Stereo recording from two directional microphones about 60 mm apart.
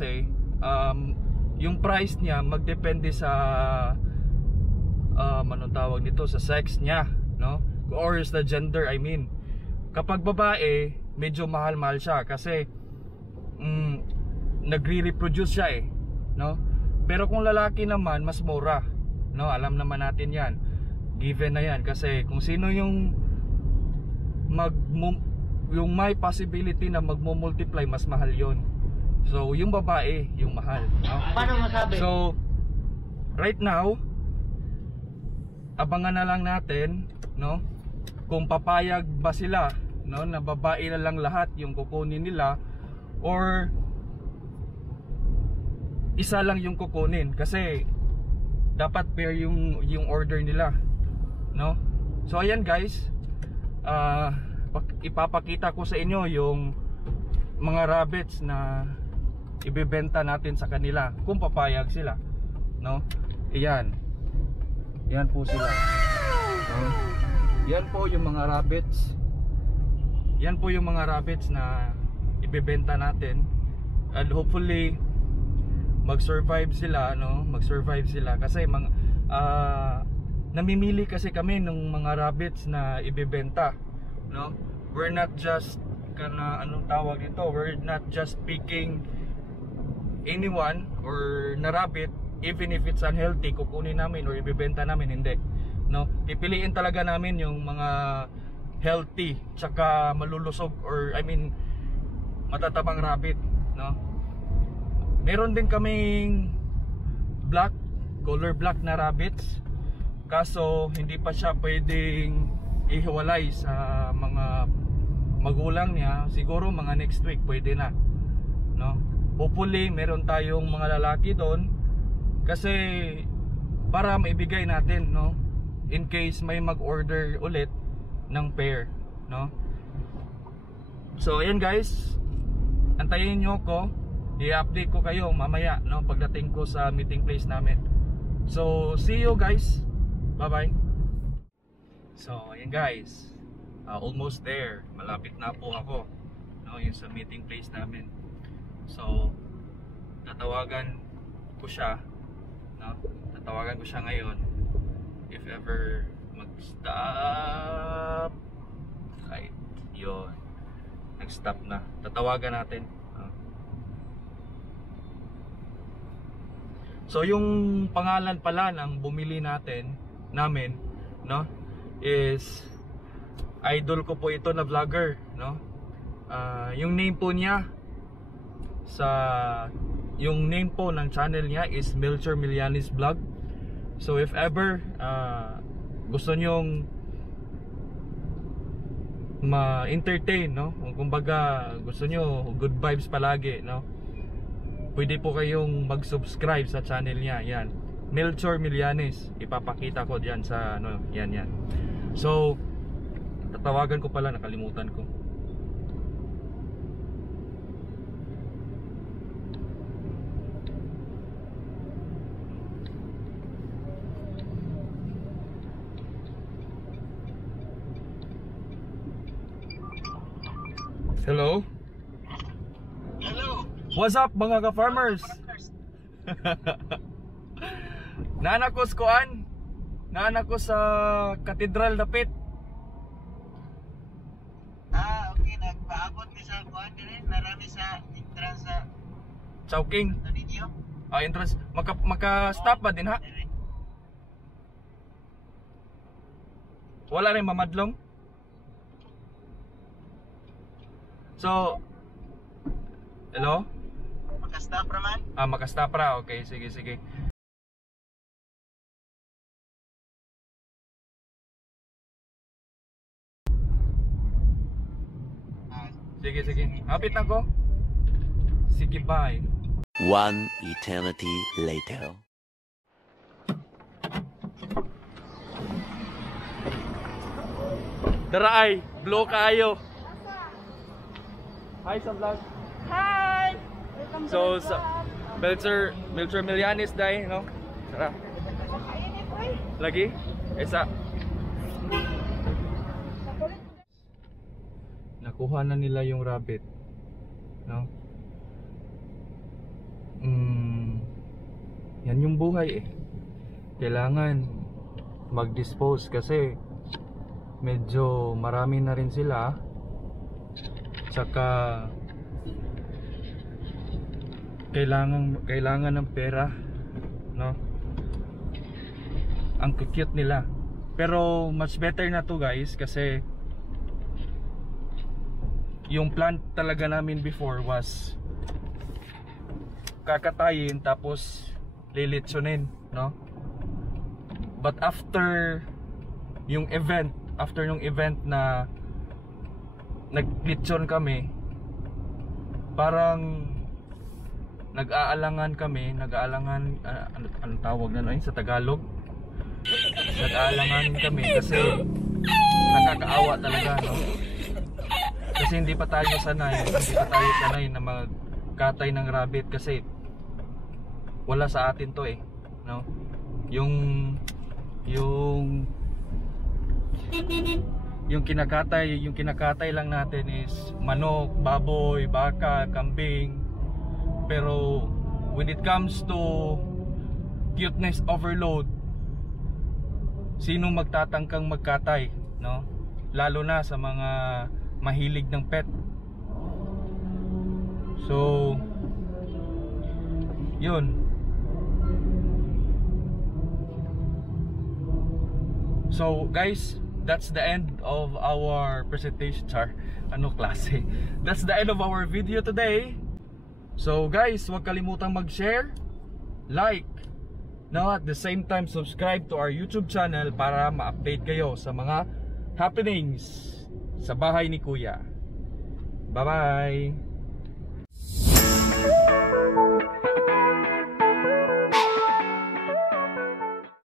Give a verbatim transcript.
dati, um, yung price niya magdepende sa um, anong tawag nito, sa sex niya, no? Or sa gender, I mean. Kapag babae, medyo mahal-mahal siya kasi mm, nagre-reproduce siya eh, no? Pero kung lalaki naman, mas mura, no? Alam naman natin yan, given na yan, kasi kung sino yung mag yung may possibility na magmo-multiply, mas mahal yon. So yung babae yung mahal, no? Paano masabi? So right now, abangan na lang natin, no, kung papayag ba sila, no, na babae na lang lahat yung kukunin nila, or isa lang yung kukunin, kasi dapat pair yung yung order nila, no? So ayan guys, uh, ipapakita ko sa inyo yung mga rabbits na ibebenta natin sa kanila kung papayag sila, no? Ayan, yan po sila, no? Yan po yung mga rabbits, yan po yung mga rabbits na ibebenta natin, and hopefully mag-survive sila, no? Mag-survive sila kasi mga uh, namimili kasi kami ng mga rabbits na ibebenta, no? We're not just kana anong tawag dito, we're not just picking anyone or na rabbit, even if it's unhealthy, kukunin namin or ibebenta namin, hindi, no? Pipiliin talaga namin yung mga healthy tsaka malulusog, or I mean matatabang rabbit, no? Meron din kaming black, color black na rabbits, kaso hindi pa siya pwedeng ihiwalay sa mga magulang niya. Siguro mga next week pwede na, no? Hopefully meron tayong mga lalaki doon, kasi para maibigay natin, no, in case may mag-order ulit ng pair, no? So ayan guys, antayin nyo ko, i-update ko kayo mamaya, no, pagdating ko sa meeting place namin. So see you guys, bye bye. So ayan guys, uh, almost there, malapit na po ako, no, yung sa meeting place namin. So tatawagan ko siya, no? Tatawagan ko siya ngayon if ever mag-stop. Kahit yun, nag-stop na, tatawagan natin, no? So yung pangalan pala ng bumili natin namin, no, is idol ko po ito na vlogger, no? Uh, yung name po niya sa yung name po ng channel niya is Melchor Milianis Vlog. So if ever uh, gusto nyong ma-entertain, no, kumbaga gusto nyo good vibes palagi, no, pwede po kayong mag-subscribe sa channel niya. Yan, Melchor Milianis, ipapakita ko diyan sa ano, yan yan. So tatawagan ko pala, nakalimutan ko. Hello? Hello? What's up mga ka-farmers? Nana ko sa kuan, nana ko sa Cathedral dapit. Ah, okay, nagpaabot mi sa kuan dire, narami sa entrance sa Chowking. Ah, entrance. Maka maka-stop ba din ha? Wala rin mamadlong. So, hello? Maka-stop ra man? Ah, maka-stop ra. Okay, sige, sige. Sige, sige. Hapit na ko. Sige, bye. One eternity later. Daray, blow kayo. Hi sa vlog. Hi. Welcome so sa Melcher, Melcher Milianis dai, no? Tara. Lagi? Esa. Nakuha na nila yung rabbit, no? Mm, yan yung buhay eh. Kailangan mag-dispose kasi medyo marami na rin sila. Tsaka kailangan kailangan ng pera, no? Ang cute nila. Pero much better na to guys kasi yung plant talaga namin before was kakatayin tapos lilitsunin, no? But after yung event, after yung event na naglitson kami, parang nag-aalangan kami, nag-aalangan uh, ano, ano tawag na no, sa Tagalog? Nag-aalangan kami kasi nakakaawa talaga, no? Kasi hindi pa tayo sanay, hindi pa tayo sanay na magkatay ng rabbit kasi wala sa atin to eh, no? Yung yung yung kinakatay, yung kinakatay lang natin is manok, baboy, baka, kambing. Pero when it comes to cuteness overload, sino magtatangkang magkatay, no? Lalo na sa mga mahilig ng pet. So yun. So guys, that's the end of our presentation. Char, ano klase? That's the end of our video today. So guys, huwag kalimutang mag-share, like, no, at the same time subscribe to our YouTube channel para ma-update kayo sa mga happenings sa bahay ni Kuya. Bye-bye.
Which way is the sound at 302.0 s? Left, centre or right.
Centre.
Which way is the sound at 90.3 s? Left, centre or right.
Centre.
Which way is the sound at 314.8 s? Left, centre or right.
Centre.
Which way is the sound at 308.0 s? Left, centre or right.
Centre.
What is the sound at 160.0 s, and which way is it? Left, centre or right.
Speech, centre.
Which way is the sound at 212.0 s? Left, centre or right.
Centre.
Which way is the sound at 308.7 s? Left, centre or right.
Centre.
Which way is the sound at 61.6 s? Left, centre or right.
Right.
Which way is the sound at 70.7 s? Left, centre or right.
Centre.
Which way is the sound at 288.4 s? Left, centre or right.
Left.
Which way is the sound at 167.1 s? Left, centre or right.
Centre.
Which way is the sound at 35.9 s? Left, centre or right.
Centre.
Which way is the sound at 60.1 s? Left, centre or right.
Right.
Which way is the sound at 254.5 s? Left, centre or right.
Right.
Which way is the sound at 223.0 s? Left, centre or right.
Centre.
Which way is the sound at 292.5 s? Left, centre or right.
Right.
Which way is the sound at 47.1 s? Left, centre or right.
Centre.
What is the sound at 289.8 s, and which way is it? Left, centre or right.
A man's voice, centre.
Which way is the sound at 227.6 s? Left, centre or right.
Centre.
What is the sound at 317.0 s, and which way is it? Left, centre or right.
Vehicle, centre.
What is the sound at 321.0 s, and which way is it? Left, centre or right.
Speech, centre.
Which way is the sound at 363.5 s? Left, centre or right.
Centre.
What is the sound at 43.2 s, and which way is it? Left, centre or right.
Speech, right.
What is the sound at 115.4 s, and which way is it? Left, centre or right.
A man's voice, centre.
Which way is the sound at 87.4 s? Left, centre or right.
Right.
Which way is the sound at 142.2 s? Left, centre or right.
Centre.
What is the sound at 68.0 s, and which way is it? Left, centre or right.
Speech, right.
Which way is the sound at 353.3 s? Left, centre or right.
Centre.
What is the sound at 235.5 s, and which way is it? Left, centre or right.
Vehicle, right.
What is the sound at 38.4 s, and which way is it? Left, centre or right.
A man's voice, centre.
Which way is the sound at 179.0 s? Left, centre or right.
Centre.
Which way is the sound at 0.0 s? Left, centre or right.
Centre.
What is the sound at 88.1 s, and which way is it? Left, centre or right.
Speech, centre.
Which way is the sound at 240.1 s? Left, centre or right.
Right.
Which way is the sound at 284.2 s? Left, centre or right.
Centre.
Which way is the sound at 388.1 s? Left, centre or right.
Centre.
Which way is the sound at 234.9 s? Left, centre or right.
Right.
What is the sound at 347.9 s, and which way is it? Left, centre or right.
Speech, right.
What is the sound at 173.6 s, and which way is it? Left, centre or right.
Speech, centre.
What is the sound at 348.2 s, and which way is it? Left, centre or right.
A man's voice, centre.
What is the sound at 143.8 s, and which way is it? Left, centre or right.
Mantra, centre.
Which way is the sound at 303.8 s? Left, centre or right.
Centre.